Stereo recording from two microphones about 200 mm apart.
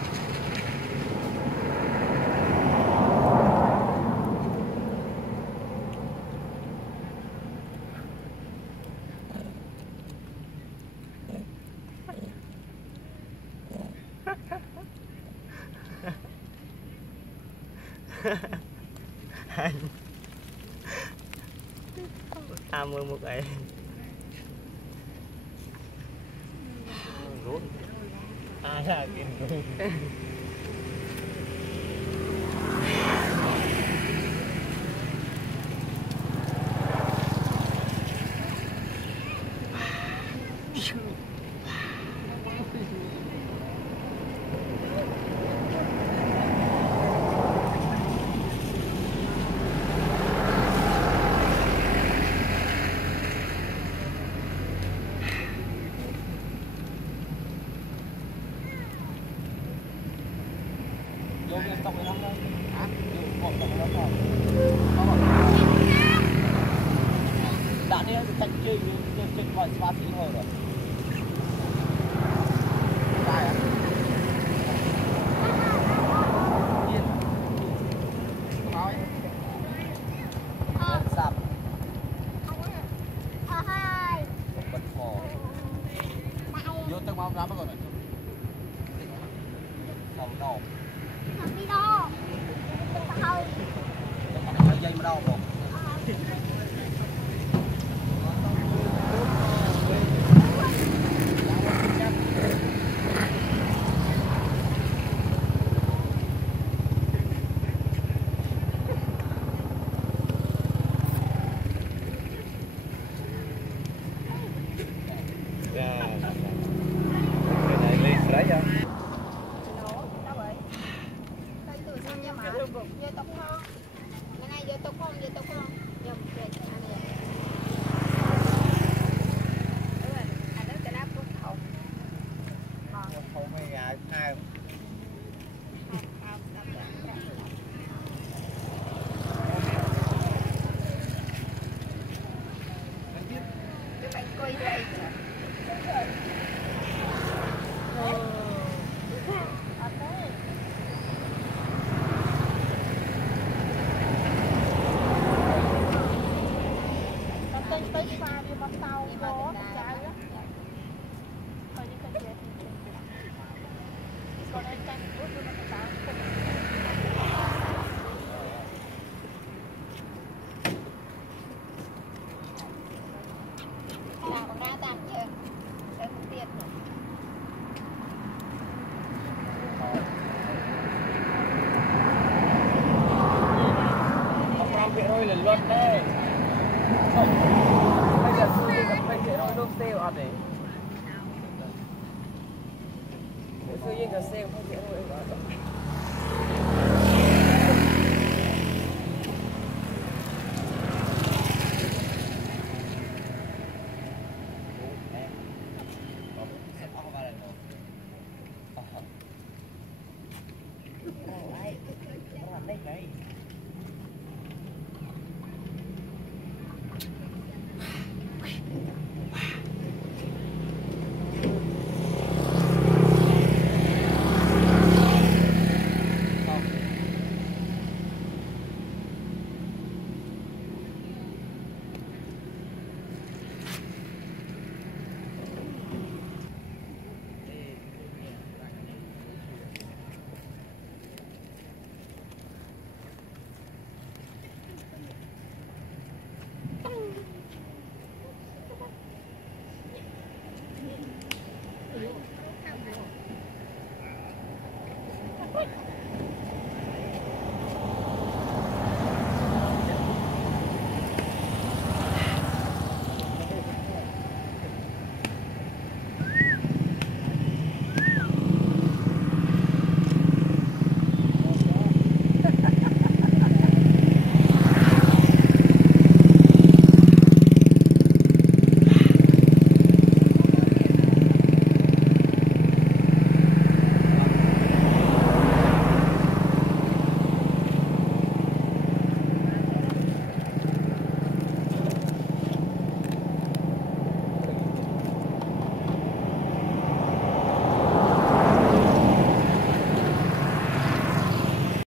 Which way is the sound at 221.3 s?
40° left (ahead or behind).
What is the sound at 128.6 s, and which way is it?
Vehicle, 40° right (ahead or behind).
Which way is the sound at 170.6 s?
40° left (ahead or behind).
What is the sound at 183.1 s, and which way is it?
Vehicle, 25° right (ahead or behind).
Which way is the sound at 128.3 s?
15° right (ahead or behind).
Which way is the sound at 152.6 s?
45° right (ahead or behind).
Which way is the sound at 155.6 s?
25° left (ahead or behind).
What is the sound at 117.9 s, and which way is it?
Vehicle, 45° right (ahead or behind).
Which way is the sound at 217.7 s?
Centre (ahead or behind).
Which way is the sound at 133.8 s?
40° right (ahead or behind).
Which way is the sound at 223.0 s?
20° right (ahead or behind).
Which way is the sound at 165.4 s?
50° right (ahead or behind).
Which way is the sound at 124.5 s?
20° left (ahead or behind).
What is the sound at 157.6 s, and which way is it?
Vehicle, 20° left (ahead or behind).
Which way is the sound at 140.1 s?
35° right (ahead or behind).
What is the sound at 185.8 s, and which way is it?
Vehicle, 45° right (ahead or behind).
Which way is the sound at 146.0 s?
45° right (ahead or behind).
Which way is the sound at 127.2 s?
35° left (ahead or behind).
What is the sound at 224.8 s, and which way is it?
Vehicle, 20° right (ahead or behind).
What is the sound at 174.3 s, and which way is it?
Vehicle, 25° right (ahead or behind).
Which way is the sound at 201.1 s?
30° right (ahead or behind).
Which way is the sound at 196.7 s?
15° right (ahead or behind).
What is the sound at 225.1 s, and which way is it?
Vehicle, 40° right (ahead or behind).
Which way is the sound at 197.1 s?
40° right (ahead or behind).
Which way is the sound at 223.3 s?
40° right (ahead or behind).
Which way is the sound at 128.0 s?
10° left (ahead or behind).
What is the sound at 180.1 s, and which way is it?
Vehicle, 50° right (ahead or behind).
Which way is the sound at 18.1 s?
5° right (ahead or behind).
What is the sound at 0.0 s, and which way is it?
Vehicle, 50° right (ahead or behind).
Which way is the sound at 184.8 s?
40° right (ahead or behind).